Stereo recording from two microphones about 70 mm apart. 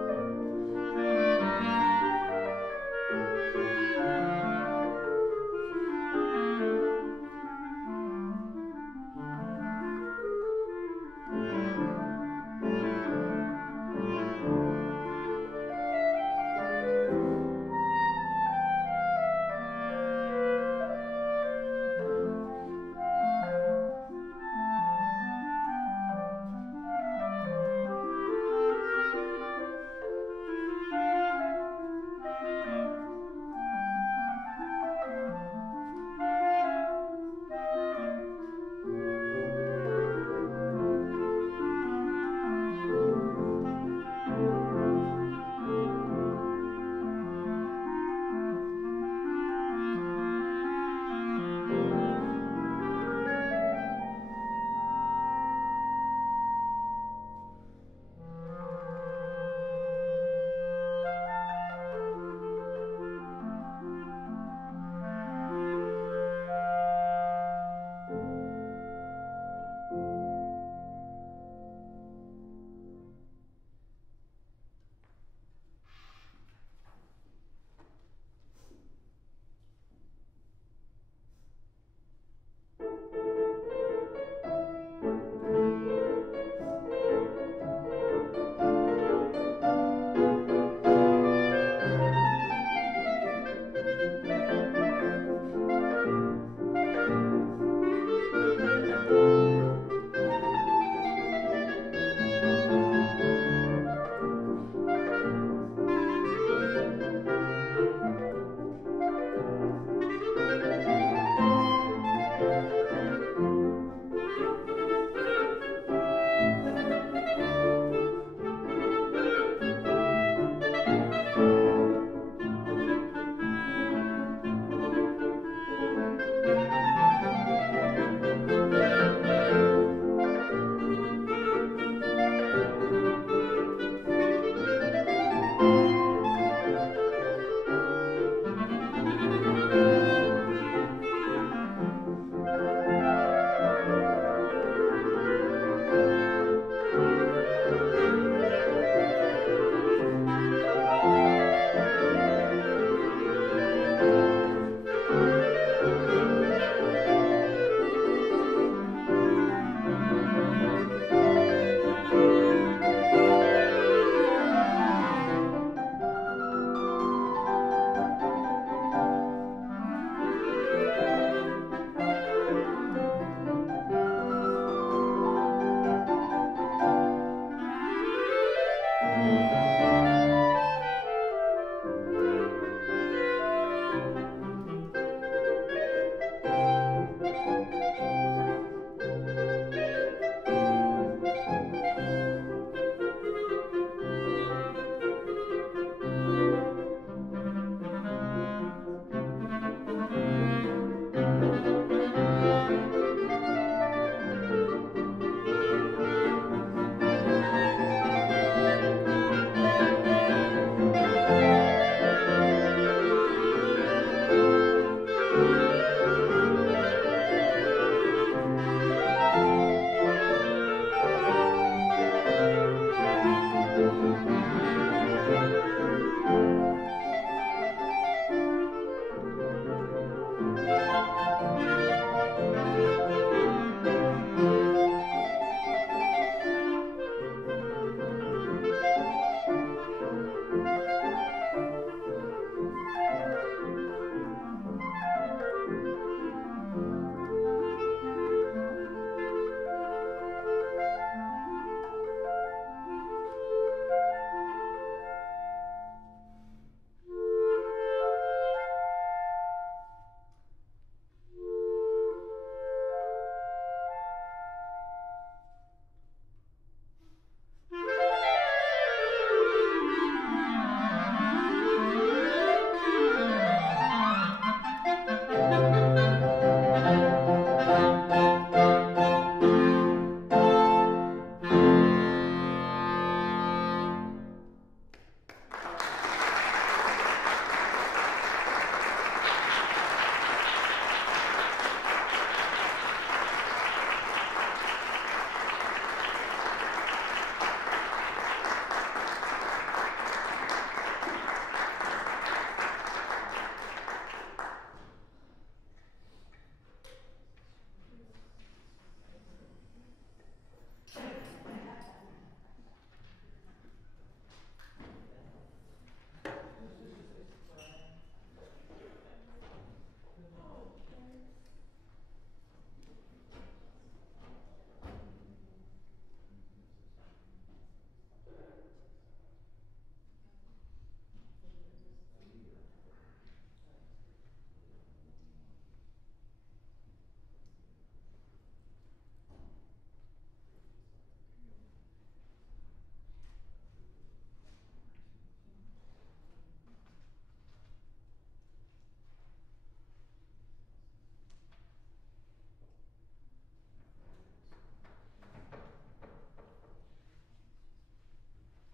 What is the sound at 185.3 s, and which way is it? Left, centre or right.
Clarinet, centre.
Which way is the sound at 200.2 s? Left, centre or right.
Centre.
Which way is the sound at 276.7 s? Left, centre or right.
Centre.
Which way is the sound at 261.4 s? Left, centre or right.
Centre.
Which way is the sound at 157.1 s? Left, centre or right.
Centre.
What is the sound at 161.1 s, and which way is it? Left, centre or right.
Music, centre.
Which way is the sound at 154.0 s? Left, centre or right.
Centre.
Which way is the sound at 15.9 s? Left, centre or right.
Centre.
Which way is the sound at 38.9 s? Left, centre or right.
Centre.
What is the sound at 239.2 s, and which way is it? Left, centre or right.
Music, centre.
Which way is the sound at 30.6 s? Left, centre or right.
Centre.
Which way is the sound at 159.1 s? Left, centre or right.
Centre.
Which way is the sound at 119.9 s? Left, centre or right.
Centre.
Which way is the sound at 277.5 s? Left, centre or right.
Centre.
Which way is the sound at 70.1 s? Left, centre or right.
Right.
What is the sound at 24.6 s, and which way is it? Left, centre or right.
Clarinet, centre.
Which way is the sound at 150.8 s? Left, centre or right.
Centre.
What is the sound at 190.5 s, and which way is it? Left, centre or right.
Music, centre.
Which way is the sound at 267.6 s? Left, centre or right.
Centre.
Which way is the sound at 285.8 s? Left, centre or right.
Left.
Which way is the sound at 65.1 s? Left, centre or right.
Centre.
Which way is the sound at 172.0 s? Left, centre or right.
Centre.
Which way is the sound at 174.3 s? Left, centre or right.
Centre.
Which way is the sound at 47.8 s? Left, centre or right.
Centre.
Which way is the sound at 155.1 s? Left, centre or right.
Centre.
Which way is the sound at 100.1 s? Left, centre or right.
Centre.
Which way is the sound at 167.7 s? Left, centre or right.
Centre.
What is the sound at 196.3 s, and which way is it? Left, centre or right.
Music, centre.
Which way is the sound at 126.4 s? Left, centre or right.
Centre.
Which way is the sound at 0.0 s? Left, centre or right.
Centre.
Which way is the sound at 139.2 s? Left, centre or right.
Centre.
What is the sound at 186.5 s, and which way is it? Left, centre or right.
Music, centre.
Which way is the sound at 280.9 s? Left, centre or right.
Centre.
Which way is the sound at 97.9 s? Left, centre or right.
Centre.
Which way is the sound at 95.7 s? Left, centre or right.
Centre.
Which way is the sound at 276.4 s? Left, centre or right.
Centre.